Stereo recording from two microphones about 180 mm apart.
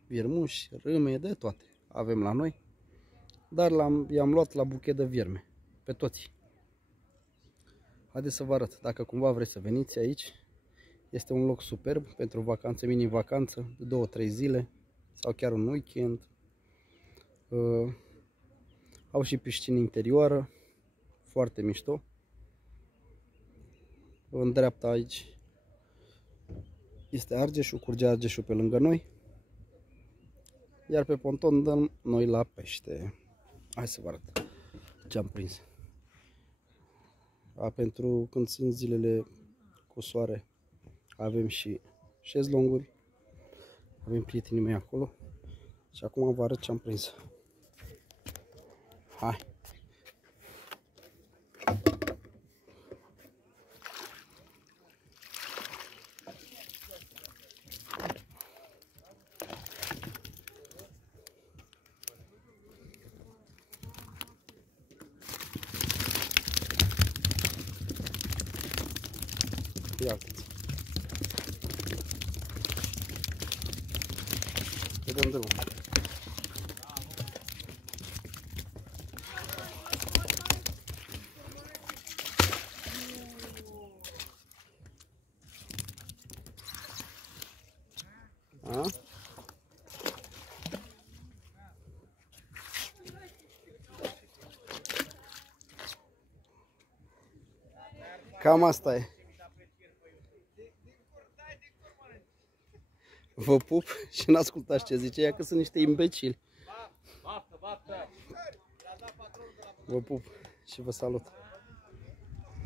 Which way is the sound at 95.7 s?
10° right (ahead or behind).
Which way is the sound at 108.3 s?
60° right (ahead or behind).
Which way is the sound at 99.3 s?
60° right (ahead or behind).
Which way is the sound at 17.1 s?
10° right (ahead or behind).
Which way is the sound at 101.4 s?
60° right (ahead or behind).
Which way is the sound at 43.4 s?
15° right (ahead or behind).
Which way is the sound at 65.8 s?
Centre (ahead or behind).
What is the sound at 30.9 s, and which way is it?
Speech, 5° right (ahead or behind).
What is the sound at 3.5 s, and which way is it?
Speech, 10° right (ahead or behind).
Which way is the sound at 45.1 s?
5° left (ahead or behind).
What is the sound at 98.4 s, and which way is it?
Speech, centre (ahead or behind).